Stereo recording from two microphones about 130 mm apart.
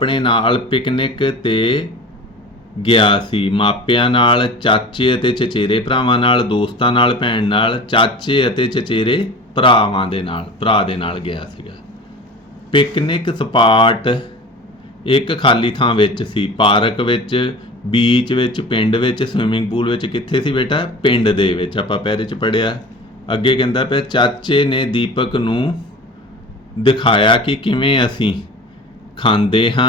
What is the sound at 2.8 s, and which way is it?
Speech, 40° left (ahead or behind).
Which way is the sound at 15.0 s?
40° left (ahead or behind).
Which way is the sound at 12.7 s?
40° left (ahead or behind).